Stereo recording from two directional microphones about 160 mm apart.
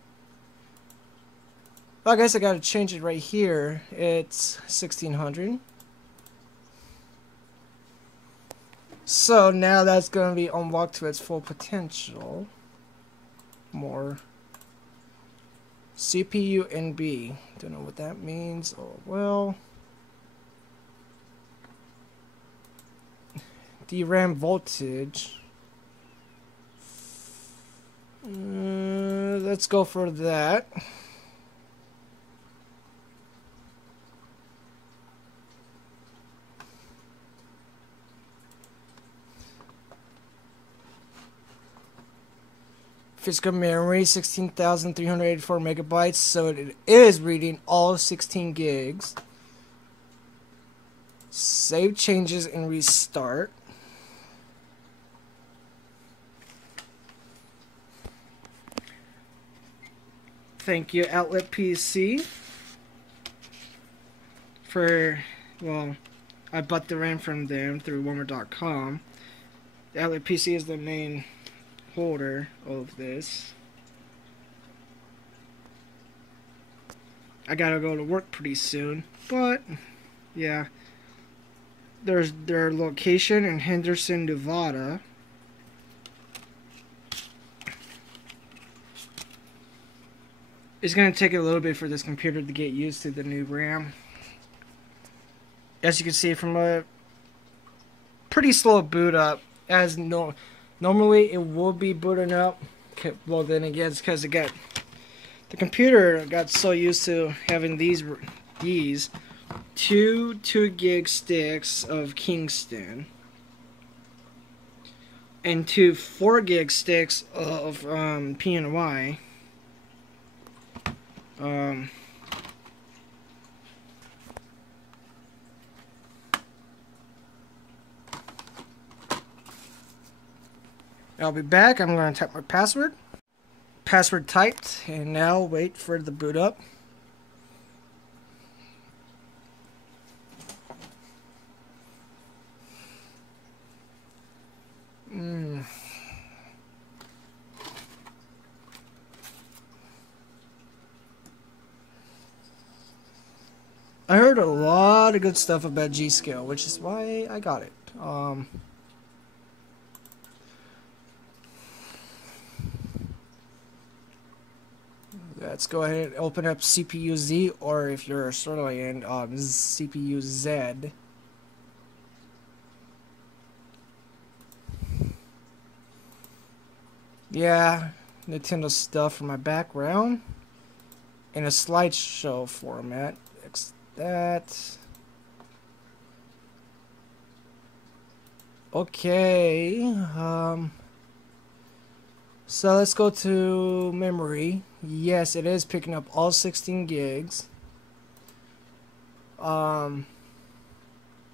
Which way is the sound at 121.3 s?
20° left (ahead or behind).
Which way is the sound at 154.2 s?
45° left (ahead or behind).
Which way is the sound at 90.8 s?
5° left (ahead or behind).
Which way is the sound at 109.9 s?
25° left (ahead or behind).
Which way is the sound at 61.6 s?
Centre (ahead or behind).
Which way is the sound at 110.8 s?
10° left (ahead or behind).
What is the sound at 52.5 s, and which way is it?
Speech, 30° left (ahead or behind).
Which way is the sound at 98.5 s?
15° left (ahead or behind).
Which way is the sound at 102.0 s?
40° left (ahead or behind).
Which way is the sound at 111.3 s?
25° left (ahead or behind).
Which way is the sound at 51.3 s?
10° left (ahead or behind).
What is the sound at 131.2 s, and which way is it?
Speech, 25° left (ahead or behind).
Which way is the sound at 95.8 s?
20° left (ahead or behind).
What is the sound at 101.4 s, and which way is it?
Speech, 40° left (ahead or behind).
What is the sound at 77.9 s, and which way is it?
Speech, 15° left (ahead or behind).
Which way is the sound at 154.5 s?
25° left (ahead or behind).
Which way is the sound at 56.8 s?
60° left (ahead or behind).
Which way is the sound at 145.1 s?
Centre (ahead or behind).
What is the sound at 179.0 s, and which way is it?
Speech, 15° left (ahead or behind).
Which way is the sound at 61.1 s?
25° left (ahead or behind).